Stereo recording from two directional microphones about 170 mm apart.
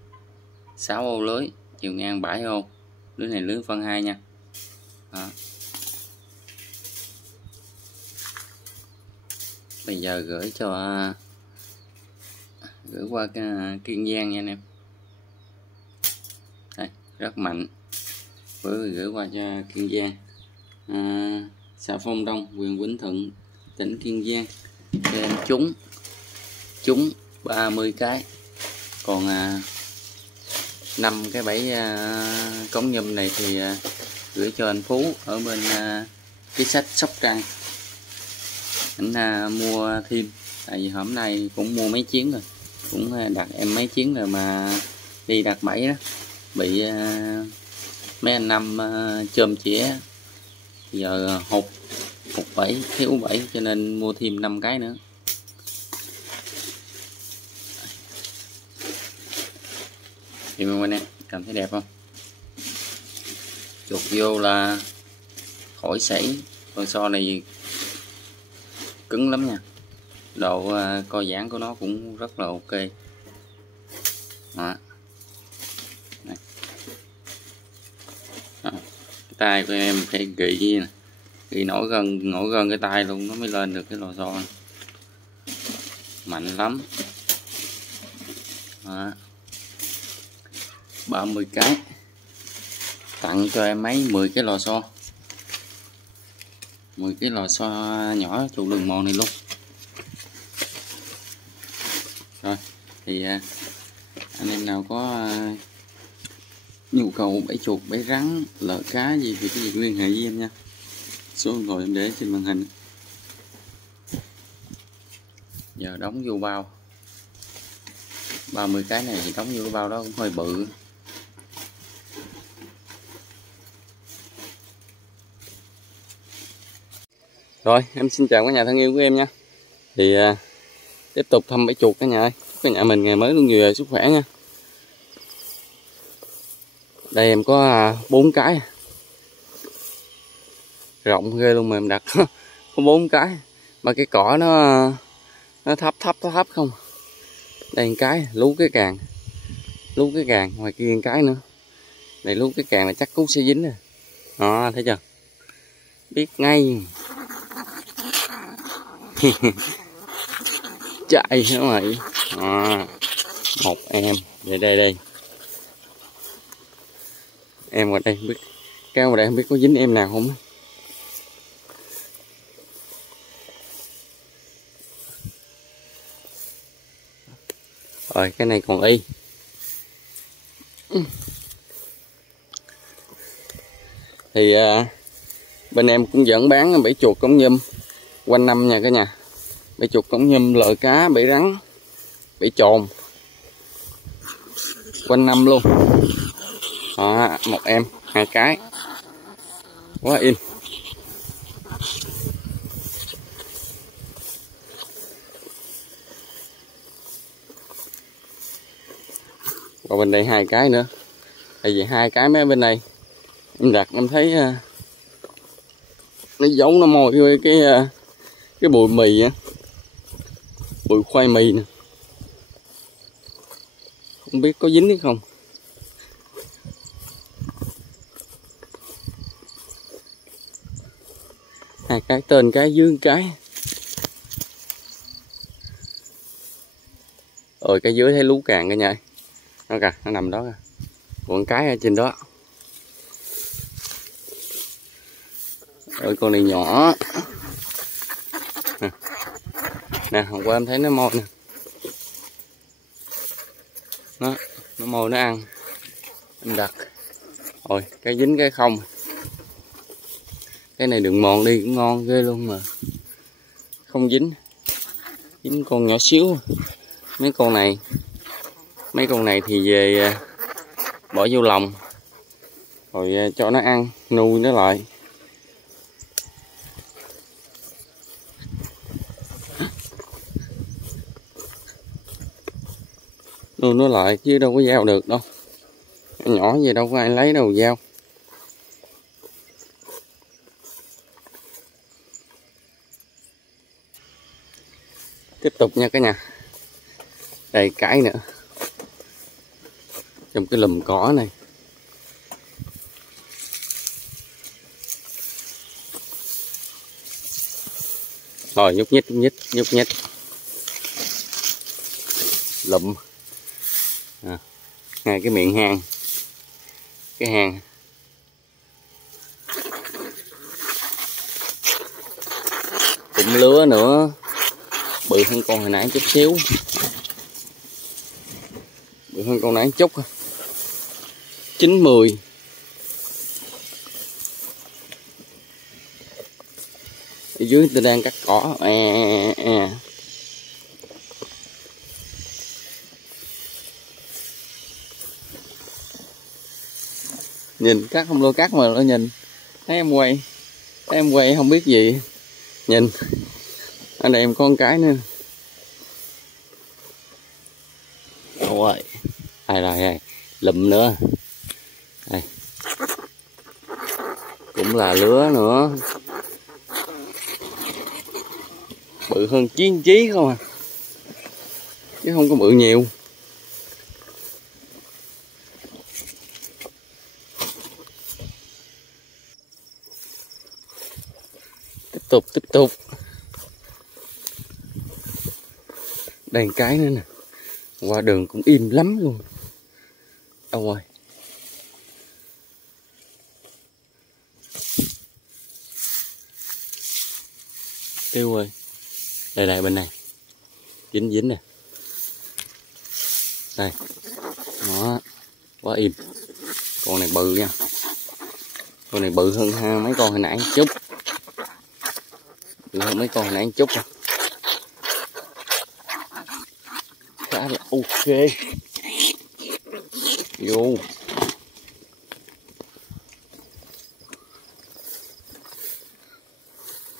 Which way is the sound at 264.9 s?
30° left (ahead or behind).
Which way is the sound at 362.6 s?
15° left (ahead or behind).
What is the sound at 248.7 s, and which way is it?
Dog, 15° left (ahead or behind).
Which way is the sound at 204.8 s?
65° left (ahead or behind).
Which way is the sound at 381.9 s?
30° left (ahead or behind).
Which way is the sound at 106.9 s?
20° left (ahead or behind).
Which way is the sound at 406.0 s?
5° left (ahead or behind).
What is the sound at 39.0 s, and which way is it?
Speech, 15° left (ahead or behind).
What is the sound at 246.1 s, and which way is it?
Speech, 20° left (ahead or behind).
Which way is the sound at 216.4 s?
30° left (ahead or behind).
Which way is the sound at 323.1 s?
10° right (ahead or behind).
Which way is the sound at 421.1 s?
25° left (ahead or behind).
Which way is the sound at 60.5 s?
15° left (ahead or behind).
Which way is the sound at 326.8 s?
25° left (ahead or behind).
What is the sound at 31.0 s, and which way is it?
Speech, 20° left (ahead or behind).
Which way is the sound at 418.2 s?
65° left (ahead or behind).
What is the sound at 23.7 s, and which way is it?
Speech, 30° left (ahead or behind).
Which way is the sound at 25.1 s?
15° left (ahead or behind).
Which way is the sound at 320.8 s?
25° left (ahead or behind).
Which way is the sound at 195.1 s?
30° left (ahead or behind).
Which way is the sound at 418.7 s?
45° left (ahead or behind).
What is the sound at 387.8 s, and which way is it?
Speech, 15° left (ahead or behind).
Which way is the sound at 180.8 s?
25° left (ahead or behind).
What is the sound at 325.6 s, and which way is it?
Speech, 30° left (ahead or behind).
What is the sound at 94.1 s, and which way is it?
Speech, 20° left (ahead or behind).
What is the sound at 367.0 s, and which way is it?
Dog, 65° left (ahead or behind).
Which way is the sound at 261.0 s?
20° left (ahead or behind).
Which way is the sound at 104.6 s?
30° left (ahead or behind).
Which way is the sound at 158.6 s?
20° left (ahead or behind).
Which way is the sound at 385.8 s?
Centre (ahead or behind).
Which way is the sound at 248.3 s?
30° left (ahead or behind).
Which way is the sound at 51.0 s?
30° left (ahead or behind).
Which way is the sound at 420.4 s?
25° left (ahead or behind).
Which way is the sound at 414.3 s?
30° left (ahead or behind).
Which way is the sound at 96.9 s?
35° left (ahead or behind).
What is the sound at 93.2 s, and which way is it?
Speech, 25° left (ahead or behind).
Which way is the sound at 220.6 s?
35° left (ahead or behind).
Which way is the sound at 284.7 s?
25° left (ahead or behind).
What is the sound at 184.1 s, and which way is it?
Speech, 30° left (ahead or behind).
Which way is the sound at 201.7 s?
40° left (ahead or behind).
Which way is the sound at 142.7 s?
10° left (ahead or behind).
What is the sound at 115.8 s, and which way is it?
Speech, 15° left (ahead or behind).